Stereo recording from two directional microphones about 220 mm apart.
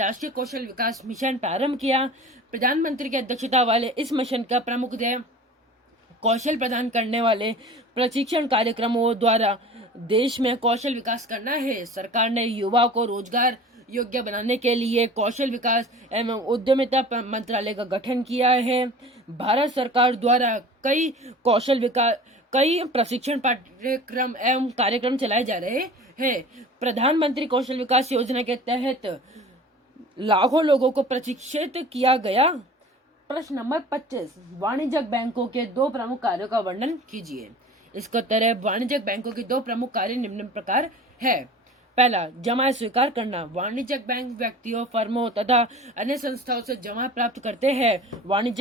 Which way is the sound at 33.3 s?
15° right (ahead or behind).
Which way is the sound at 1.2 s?
30° right (ahead or behind).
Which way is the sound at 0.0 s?
35° right (ahead or behind).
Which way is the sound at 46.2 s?
45° right (ahead or behind).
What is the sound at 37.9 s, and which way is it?
Speech, 35° right (ahead or behind).